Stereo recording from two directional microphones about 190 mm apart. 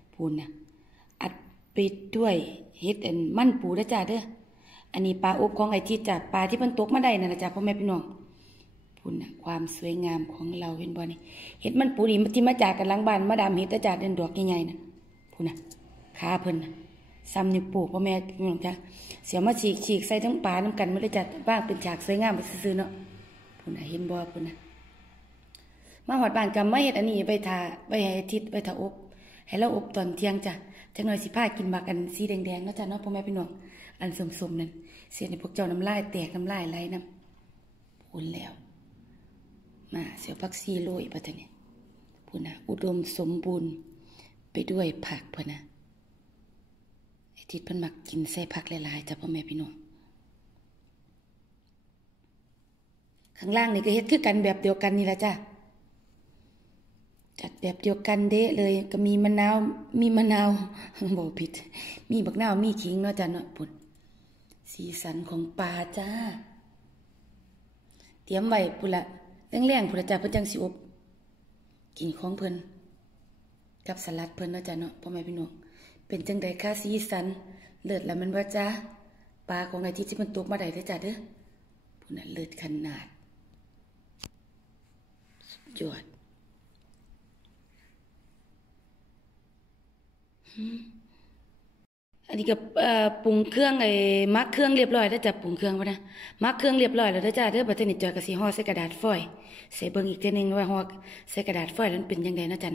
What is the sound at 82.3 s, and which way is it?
Speech, 15° right (ahead or behind).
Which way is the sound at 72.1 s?
15° right (ahead or behind).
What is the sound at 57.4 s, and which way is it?
A woman's voice, 20° right (ahead or behind).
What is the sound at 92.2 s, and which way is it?
A woman's voice, 5° left (ahead or behind).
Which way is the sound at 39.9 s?
10° right (ahead or behind).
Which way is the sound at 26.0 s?
5° right (ahead or behind).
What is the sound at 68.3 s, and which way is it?
A woman's voice, 20° right (ahead or behind).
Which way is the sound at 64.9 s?
15° right (ahead or behind).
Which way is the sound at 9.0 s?
10° right (ahead or behind).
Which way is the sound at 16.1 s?
10° right (ahead or behind).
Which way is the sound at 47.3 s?
15° right (ahead or behind).